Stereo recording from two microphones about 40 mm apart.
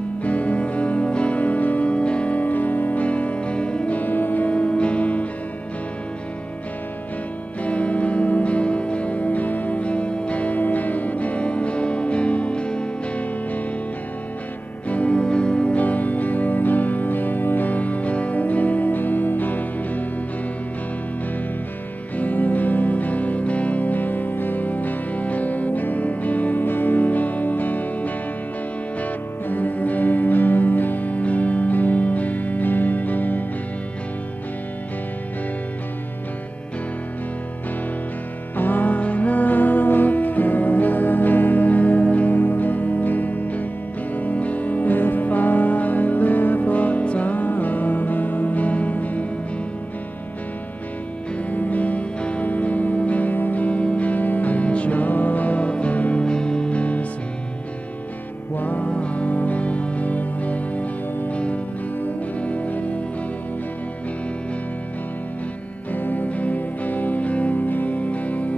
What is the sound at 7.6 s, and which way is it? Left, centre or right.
Music, left.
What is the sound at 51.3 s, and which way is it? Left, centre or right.
Music, left.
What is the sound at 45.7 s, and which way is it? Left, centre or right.
Music, left.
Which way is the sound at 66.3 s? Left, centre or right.
Left.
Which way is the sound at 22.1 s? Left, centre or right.
Left.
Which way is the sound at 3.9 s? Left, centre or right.
Left.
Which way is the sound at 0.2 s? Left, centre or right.
Left.